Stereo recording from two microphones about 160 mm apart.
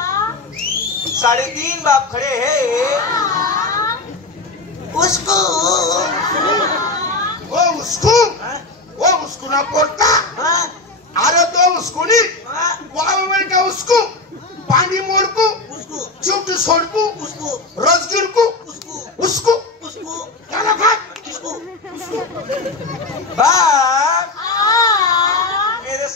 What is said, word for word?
साढ़े तीन बाप खड़े हैं, उसको वो उसको वो उसको ना पड़ता। अरे तो उसको नहीं, वहाँ में क्या उसको पानी मोड़ को, चुप छोड़ को, रोजगिर को, उसको क्या लगा उसको बाप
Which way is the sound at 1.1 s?
15° left (ahead or behind).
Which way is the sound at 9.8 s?
20° left (ahead or behind).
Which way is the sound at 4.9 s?
20° left (ahead or behind).